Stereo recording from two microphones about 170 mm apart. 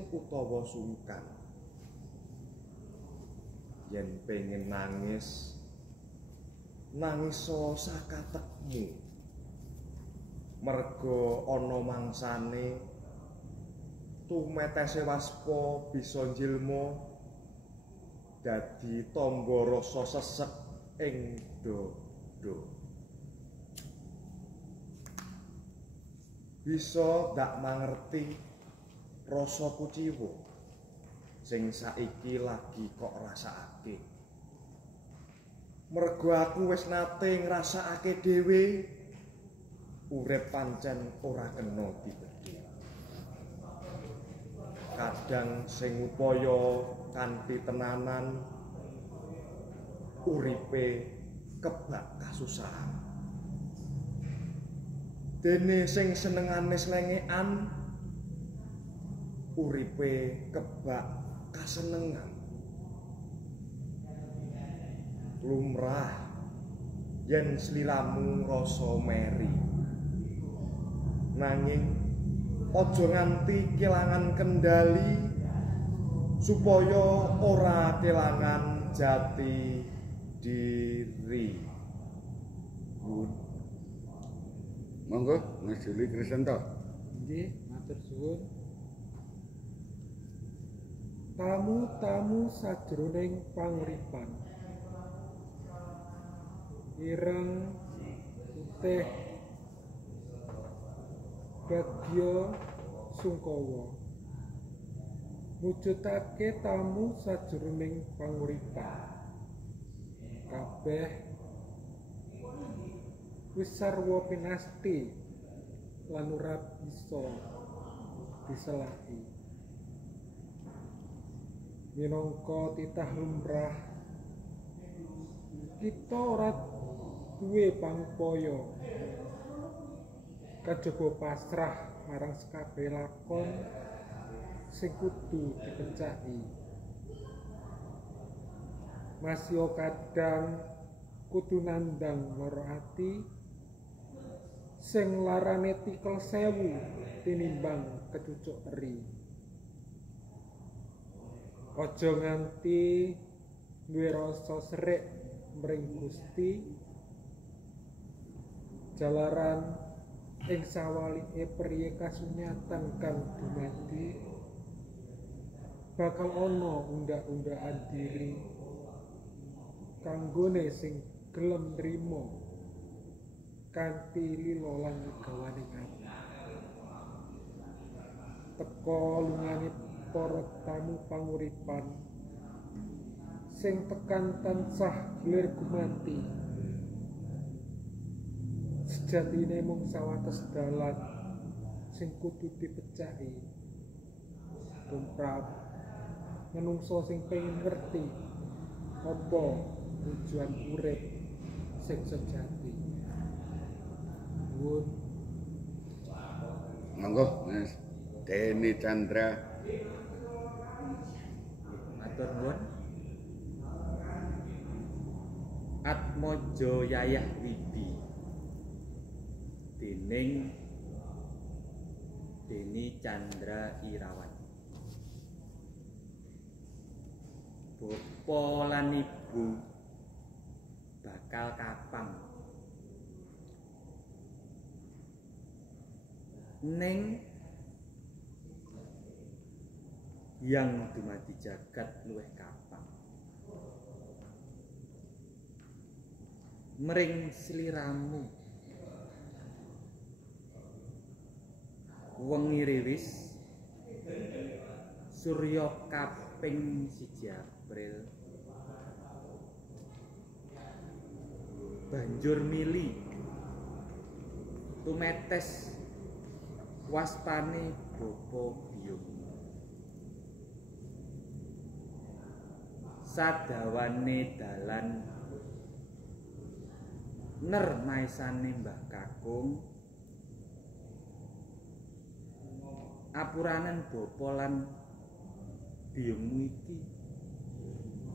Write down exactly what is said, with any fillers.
utawa sungkan. Yen pengen nangis, nangis sakatekmu. Merga ana mangsane tumetese waspa bisa njilma dadi tangga rasa sesek ing dada. Bisa dak mangerti rasa kuciwa sing saiki lagi kok rasakake. Mergo aku wis nate ngrasakake dhewe urip pancen ora kena dibedhe. Kadang sing upaya kanthi tenanan uripe kebak kasusahan. Dene sing senengane slengekan uripe kebak kasenengan. Lumrah yen sliramu rasa meri, nanging aja nganti kelangan kendali supaya ora kelangan jati diri. Monggo Mas Juli Krisento. Nggih, matur suwun. Tamu-tamu sajroning panguripan. Ireng teh Bagya Sungkawa mujudake tamu sajroning panguripan. Kabeh wis sarwa pinasti lan ora bisa diselahi. Minangka titah lumrah kita ora duwe pangupaya kajaba pasrah marang sekabeh lakon sing kudu dipencaki. Masih kadang kudu nandang lara ati sing larane tikel sewu tinimbang kecucuk eri. Aja nganti duwe rasa serik mring Gusti jalaran ing sawalike priye kasunyatan kang dumadi bakal ana undak-undakan diri kanggone sing gelem nrimo kanthi lila lan gawaning ati. Teka lungane para tamu panguripan sing tekan tansah glir gumanti sejatine mung sawates dalan sing kudu dipecahi. Tumrap menungso sing pengen ngerti apa tujuan urip sing sejati. Nuwun. Monggo Mas Deni Chandra. Matur nuwun. Atmaja Yayah Widi dening Deni Chandra Irawan. Bapa lan ibu bakal kapang ning yang dumadi jagat luwih kapang. Mring sliramu wengi riris Surya kaping siji April banjur mili tumetes waspane bapa biyung. Sadawane dalan ner maesane Mbah Kakung apuranen bapa lan biyungmu iki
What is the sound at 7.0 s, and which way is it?
Speech, 20° right (ahead or behind).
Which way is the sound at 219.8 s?
20° left (ahead or behind).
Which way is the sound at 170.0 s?
10° right (ahead or behind).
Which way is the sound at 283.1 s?
20° left (ahead or behind).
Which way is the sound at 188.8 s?
10° right (ahead or behind).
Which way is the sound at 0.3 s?
20° right (ahead or behind).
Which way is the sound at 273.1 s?
20° left (ahead or behind).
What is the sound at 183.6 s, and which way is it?
A woman's voice, 10° right (ahead or behind).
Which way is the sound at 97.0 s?
10° right (ahead or behind).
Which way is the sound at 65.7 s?
20° right (ahead or behind).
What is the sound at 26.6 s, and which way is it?
A man's voice, 20° right (ahead or behind).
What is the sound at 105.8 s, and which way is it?
Speech, 10° right (ahead or behind).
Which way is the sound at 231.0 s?
20° left (ahead or behind).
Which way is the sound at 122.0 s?
10° right (ahead or behind).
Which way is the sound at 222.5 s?
20° left (ahead or behind).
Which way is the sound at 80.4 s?
20° right (ahead or behind).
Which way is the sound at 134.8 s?
10° right (ahead or behind).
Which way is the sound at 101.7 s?
10° right (ahead or behind).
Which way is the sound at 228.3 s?
20° left (ahead or behind).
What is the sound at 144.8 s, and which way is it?
Speech, 10° right (ahead or behind).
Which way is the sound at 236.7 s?
20° left (ahead or behind).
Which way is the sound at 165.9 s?
10° right (ahead or behind).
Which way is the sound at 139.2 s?
10° right (ahead or behind).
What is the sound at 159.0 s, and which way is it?
Speech, 10° right (ahead or behind).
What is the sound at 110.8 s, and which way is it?
Speech, 10° right (ahead or behind).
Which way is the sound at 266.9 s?
20° left (ahead or behind).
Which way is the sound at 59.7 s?
20° right (ahead or behind).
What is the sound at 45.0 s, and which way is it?
A man's voice, 20° right (ahead or behind).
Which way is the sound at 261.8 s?
20° left (ahead or behind).